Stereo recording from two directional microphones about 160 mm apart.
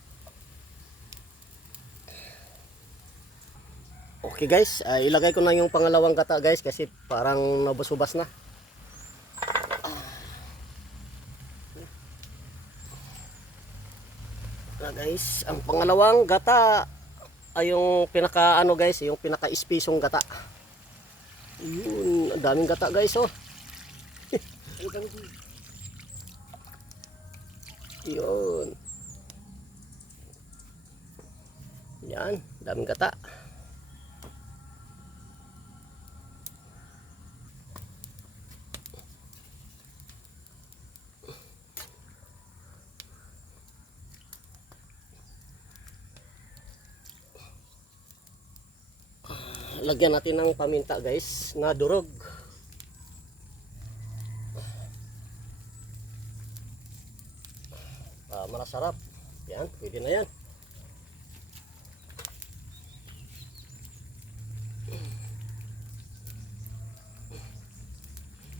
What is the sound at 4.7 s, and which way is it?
Speech, 25° left (ahead or behind).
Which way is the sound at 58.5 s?
15° left (ahead or behind).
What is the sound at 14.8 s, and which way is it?
Speech, 15° left (ahead or behind).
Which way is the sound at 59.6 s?
25° left (ahead or behind).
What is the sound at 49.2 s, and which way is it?
Speech, 35° left (ahead or behind).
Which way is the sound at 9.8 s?
20° left (ahead or behind).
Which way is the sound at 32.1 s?
10° left (ahead or behind).